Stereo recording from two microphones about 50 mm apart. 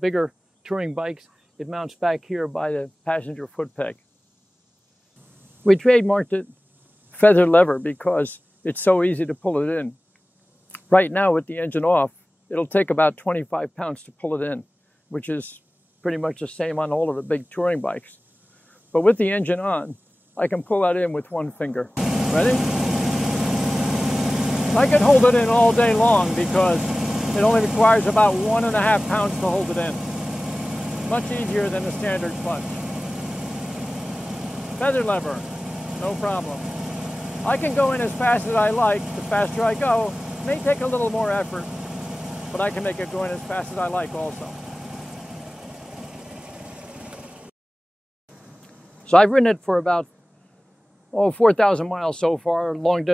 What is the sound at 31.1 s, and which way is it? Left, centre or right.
Speech, left.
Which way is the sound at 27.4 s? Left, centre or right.
Centre.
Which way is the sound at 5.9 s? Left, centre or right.
Centre.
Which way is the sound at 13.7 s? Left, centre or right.
Centre.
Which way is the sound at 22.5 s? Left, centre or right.
Centre.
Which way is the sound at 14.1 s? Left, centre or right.
Left.